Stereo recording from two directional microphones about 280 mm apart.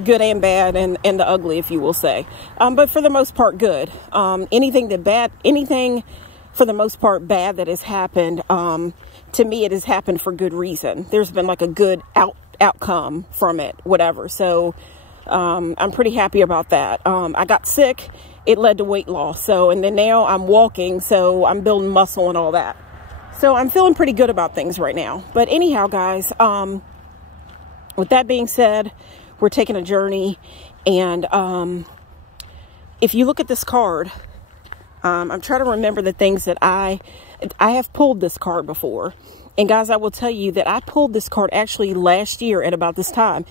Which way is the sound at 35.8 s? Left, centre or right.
Right.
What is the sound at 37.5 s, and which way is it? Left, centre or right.
Speech, centre.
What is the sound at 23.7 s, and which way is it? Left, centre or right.
Speech, centre.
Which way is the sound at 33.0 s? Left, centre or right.
Centre.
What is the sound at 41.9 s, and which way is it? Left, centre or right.
A woman's voice, right.